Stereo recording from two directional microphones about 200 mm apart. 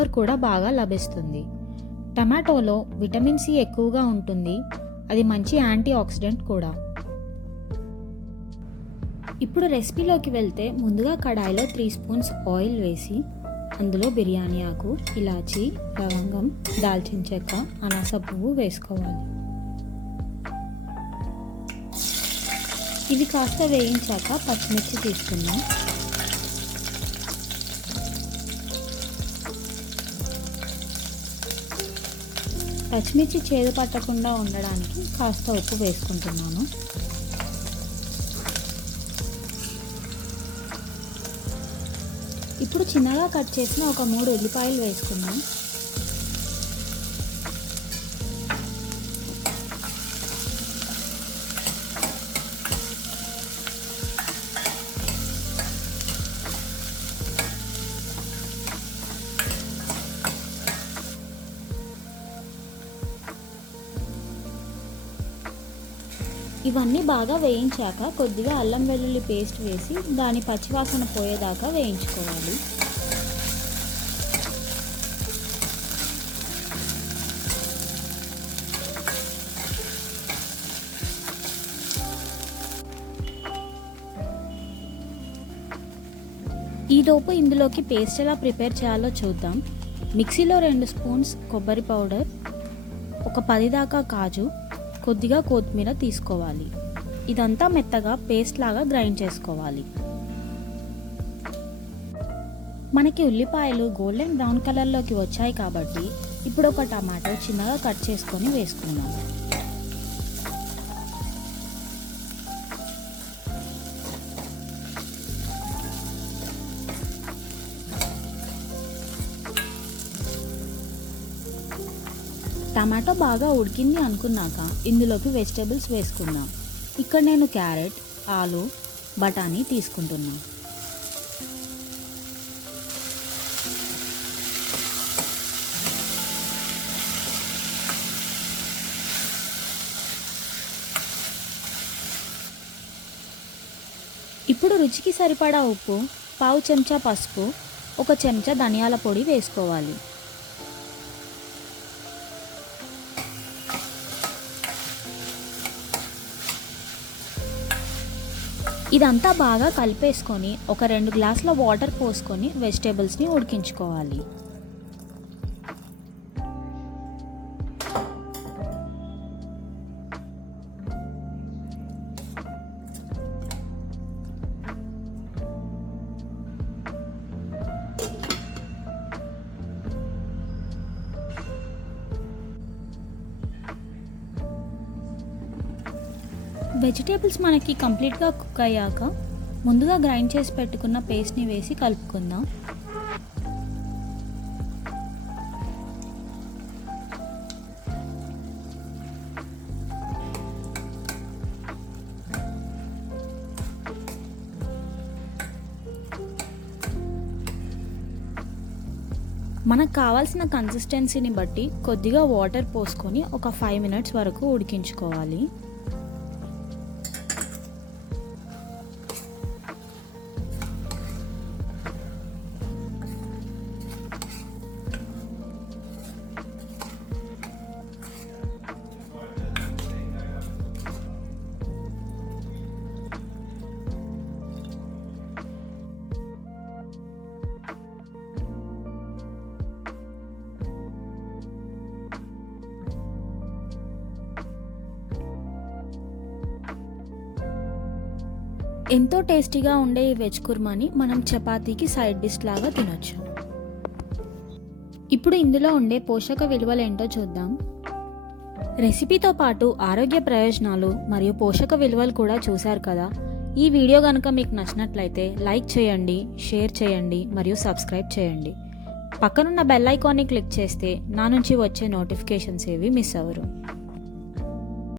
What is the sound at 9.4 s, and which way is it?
Speech, 40° left (ahead or behind).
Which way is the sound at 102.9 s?
35° left (ahead or behind).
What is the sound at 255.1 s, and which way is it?
A woman's voice, 45° left (ahead or behind).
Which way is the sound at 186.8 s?
45° left (ahead or behind).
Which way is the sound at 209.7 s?
50° left (ahead or behind).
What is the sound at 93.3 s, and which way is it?
A woman's voice, 45° left (ahead or behind).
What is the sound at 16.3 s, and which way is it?
Speech, 35° left (ahead or behind).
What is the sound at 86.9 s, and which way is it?
A woman's voice, 45° left (ahead or behind).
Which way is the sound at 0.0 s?
35° left (ahead or behind).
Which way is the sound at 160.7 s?
45° left (ahead or behind).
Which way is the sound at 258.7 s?
50° left (ahead or behind).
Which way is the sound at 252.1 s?
45° left (ahead or behind).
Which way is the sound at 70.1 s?
30° left (ahead or behind).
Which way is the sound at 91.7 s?
40° left (ahead or behind).